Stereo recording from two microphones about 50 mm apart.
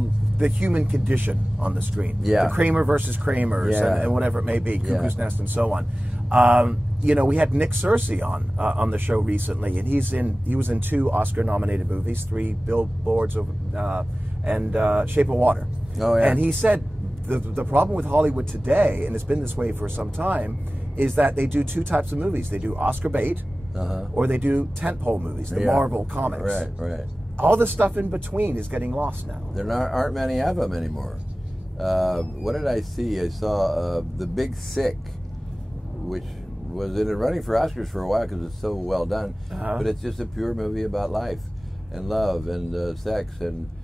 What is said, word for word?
the human condition on the screen. Yeah. The Kramer versus Kramers yeah. and, and whatever it may be, Cuckoo's yeah. Nest and so on. Um, you know, we had Nick Searcy on uh, on the show recently, and he's in he was in two Oscar-nominated movies, Three Billboards Over, uh, and uh, Shape of Water. Oh yeah. And he said the the problem with Hollywood today, and it's been this way for some time, is that they do two types of movies. They do Oscar bait, uh-huh. or they do tentpole movies, the yeah. Marvel comics. Right, right. All the stuff in between is getting lost now. There aren't many of them anymore. Uh, what did I see? I saw uh, The Big Sick, which was in a running for Oscars for a while because it's so well done. Uh-huh. But it's just a pure movie about life and love and uh, sex and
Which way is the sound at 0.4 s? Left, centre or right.
Right.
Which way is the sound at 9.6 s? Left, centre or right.
Right.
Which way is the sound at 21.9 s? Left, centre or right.
Right.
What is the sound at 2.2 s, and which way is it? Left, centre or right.
Speech, centre.